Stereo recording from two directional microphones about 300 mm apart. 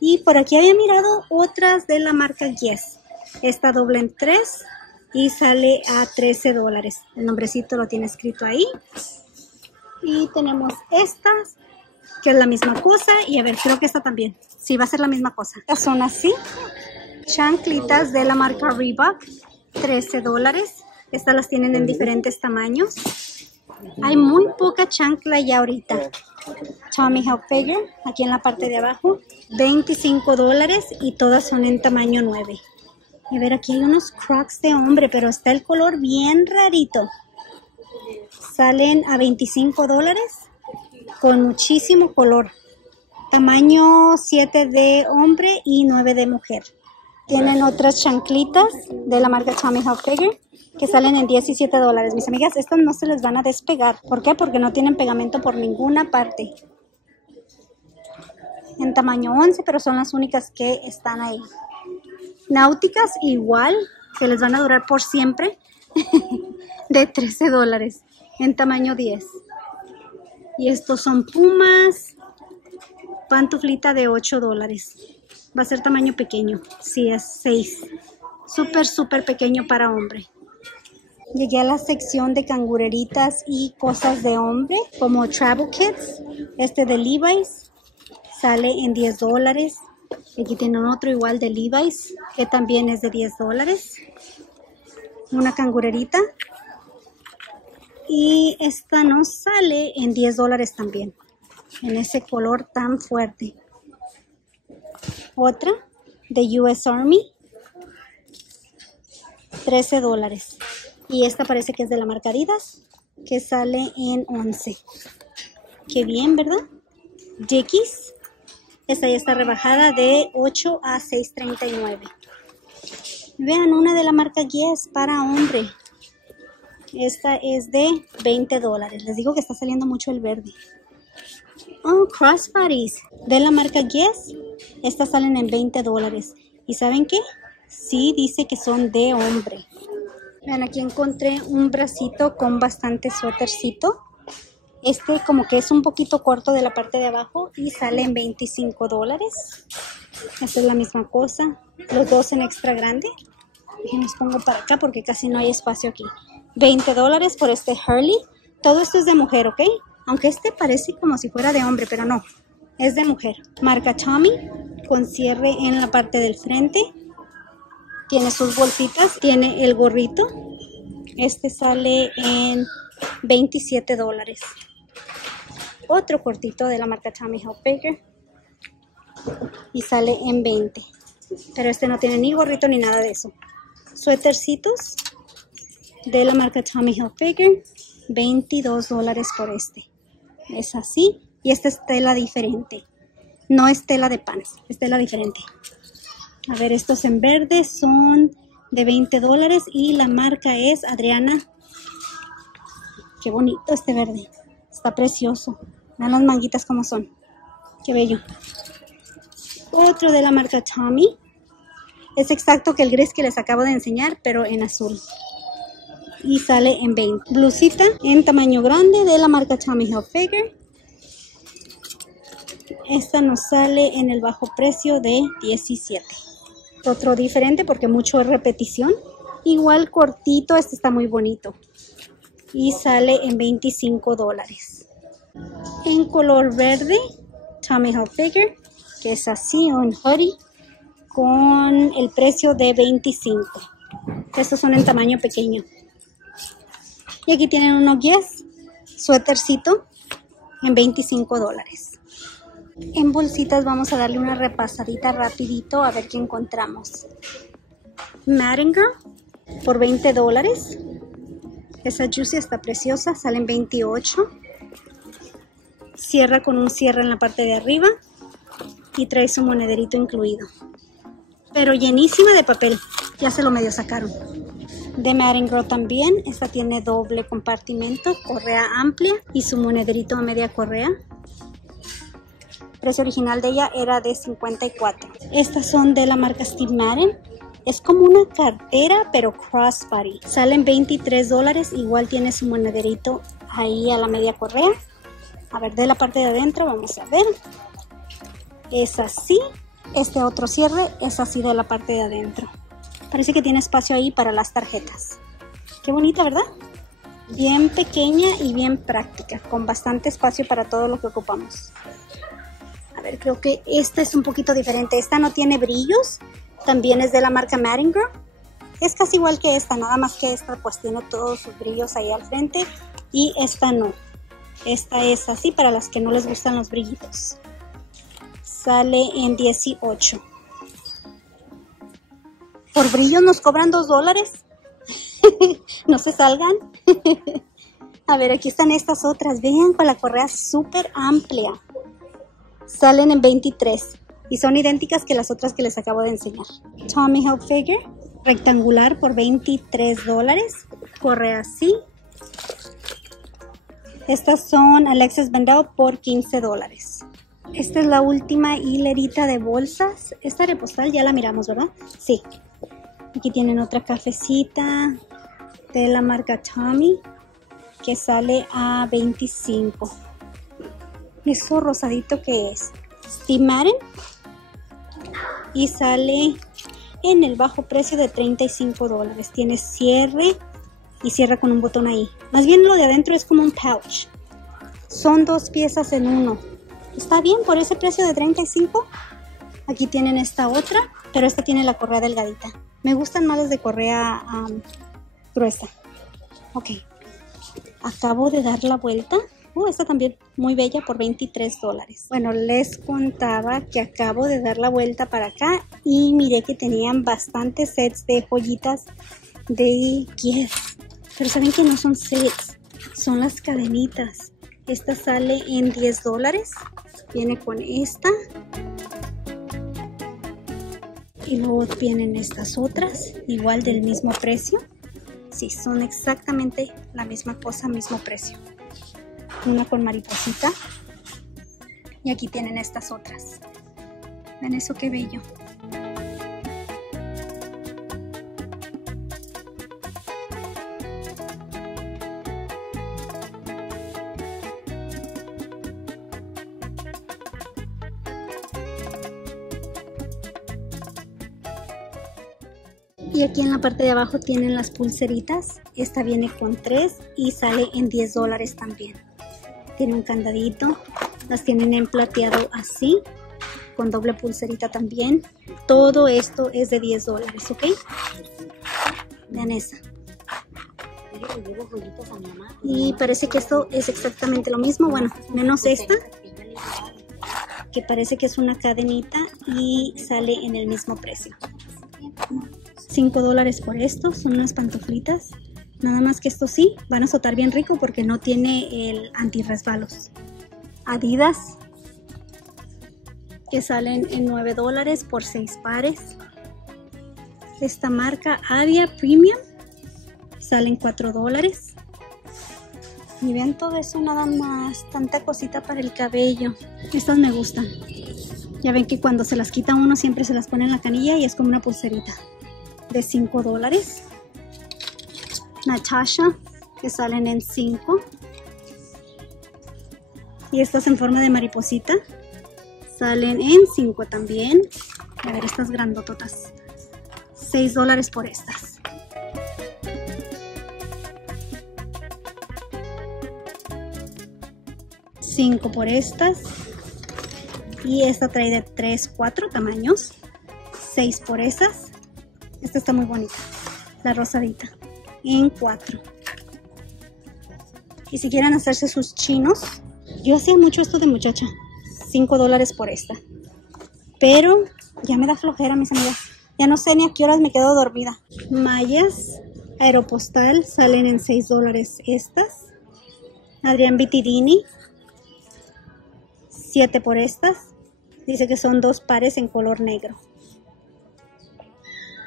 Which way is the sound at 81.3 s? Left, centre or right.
Centre.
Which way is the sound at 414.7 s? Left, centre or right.
Centre.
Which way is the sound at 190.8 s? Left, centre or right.
Centre.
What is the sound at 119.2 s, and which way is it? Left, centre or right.
Speech, centre.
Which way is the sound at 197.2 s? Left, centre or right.
Left.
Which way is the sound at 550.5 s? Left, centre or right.
Left.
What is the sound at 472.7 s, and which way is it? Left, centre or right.
A woman's voice, centre.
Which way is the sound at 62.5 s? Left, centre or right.
Centre.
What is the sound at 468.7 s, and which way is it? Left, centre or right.
Music, centre.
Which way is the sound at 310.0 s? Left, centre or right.
Centre.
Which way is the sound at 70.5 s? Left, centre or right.
Centre.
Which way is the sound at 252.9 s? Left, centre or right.
Centre.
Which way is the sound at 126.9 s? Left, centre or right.
Centre.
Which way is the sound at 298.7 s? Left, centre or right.
Centre.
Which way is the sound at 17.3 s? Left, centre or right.
Centre.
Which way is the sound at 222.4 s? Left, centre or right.
Centre.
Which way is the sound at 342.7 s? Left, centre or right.
Centre.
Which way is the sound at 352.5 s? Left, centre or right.
Centre.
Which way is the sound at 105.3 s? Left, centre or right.
Centre.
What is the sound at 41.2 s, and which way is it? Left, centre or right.
A woman's voice, left.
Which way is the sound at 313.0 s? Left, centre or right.
Centre.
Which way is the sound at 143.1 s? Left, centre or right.
Centre.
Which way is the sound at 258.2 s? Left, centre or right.
Centre.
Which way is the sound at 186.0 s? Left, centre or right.
Centre.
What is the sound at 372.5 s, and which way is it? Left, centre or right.
Music, centre.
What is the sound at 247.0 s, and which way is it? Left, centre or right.
A woman's voice, centre.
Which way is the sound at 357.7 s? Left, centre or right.
Centre.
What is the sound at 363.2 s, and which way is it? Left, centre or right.
A woman's voice, centre.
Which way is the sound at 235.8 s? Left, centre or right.
Centre.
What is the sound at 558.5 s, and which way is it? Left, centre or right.
A woman's voice, centre.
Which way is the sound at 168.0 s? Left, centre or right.
Centre.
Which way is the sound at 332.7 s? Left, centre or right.
Centre.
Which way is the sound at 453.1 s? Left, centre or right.
Centre.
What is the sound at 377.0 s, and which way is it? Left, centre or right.
Speech, centre.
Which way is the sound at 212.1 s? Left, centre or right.
Centre.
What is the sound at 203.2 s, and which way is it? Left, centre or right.
A woman's voice, centre.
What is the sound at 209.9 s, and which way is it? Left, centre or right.
A woman's voice, centre.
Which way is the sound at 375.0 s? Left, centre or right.
Centre.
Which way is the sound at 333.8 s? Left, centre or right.
Centre.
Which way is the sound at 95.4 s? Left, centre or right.
Centre.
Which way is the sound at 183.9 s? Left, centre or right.
Centre.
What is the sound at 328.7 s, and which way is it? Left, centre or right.
Speech, centre.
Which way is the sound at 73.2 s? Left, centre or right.
Centre.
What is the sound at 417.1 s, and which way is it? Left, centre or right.
Music, centre.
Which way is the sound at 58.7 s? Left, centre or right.
Centre.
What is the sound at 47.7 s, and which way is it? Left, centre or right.
Speech, centre.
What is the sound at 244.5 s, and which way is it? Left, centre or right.
Speech, centre.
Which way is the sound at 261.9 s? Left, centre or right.
Centre.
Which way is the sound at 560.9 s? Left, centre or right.
Left.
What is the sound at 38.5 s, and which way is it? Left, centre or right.
A woman's voice, left.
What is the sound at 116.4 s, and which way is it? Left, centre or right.
Speech, centre.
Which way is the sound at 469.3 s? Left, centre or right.
Centre.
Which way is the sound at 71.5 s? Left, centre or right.
Centre.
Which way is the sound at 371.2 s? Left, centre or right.
Centre.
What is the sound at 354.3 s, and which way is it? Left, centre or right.
Speech, left.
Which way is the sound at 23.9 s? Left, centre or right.
Centre.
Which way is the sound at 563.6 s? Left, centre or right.
Centre.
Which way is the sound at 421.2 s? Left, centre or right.
Centre.